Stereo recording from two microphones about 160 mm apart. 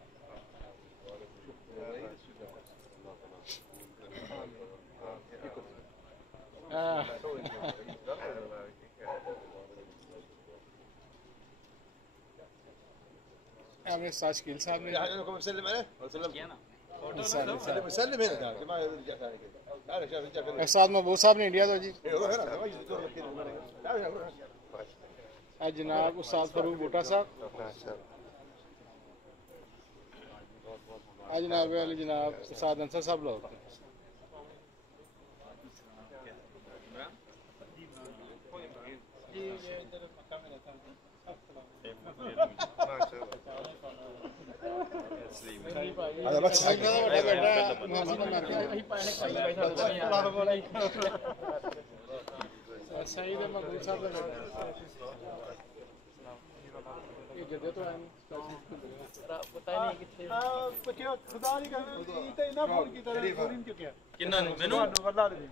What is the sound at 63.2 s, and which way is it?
A man's voice, 50° left (ahead or behind).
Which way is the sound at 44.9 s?
40° right (ahead or behind).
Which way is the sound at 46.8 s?
55° left (ahead or behind).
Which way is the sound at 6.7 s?
35° right (ahead or behind).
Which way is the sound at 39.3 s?
30° right (ahead or behind).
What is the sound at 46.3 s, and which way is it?
A man's voice, 45° right (ahead or behind).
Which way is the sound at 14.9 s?
35° right (ahead or behind).